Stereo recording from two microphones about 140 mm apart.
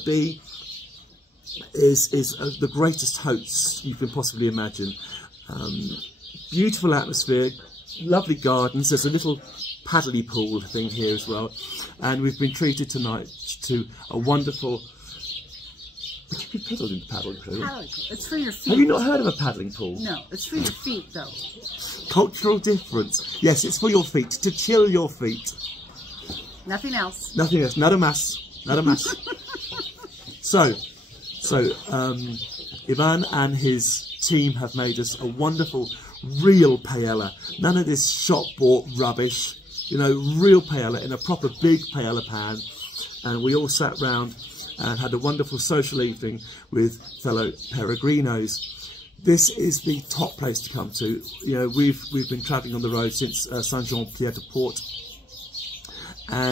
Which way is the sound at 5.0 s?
30° left (ahead or behind).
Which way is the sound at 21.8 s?
25° left (ahead or behind).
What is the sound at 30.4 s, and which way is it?
Speech, 30° left (ahead or behind).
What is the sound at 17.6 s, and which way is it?
Speech, 15° right (ahead or behind).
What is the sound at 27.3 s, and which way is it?
Speech, 25° left (ahead or behind).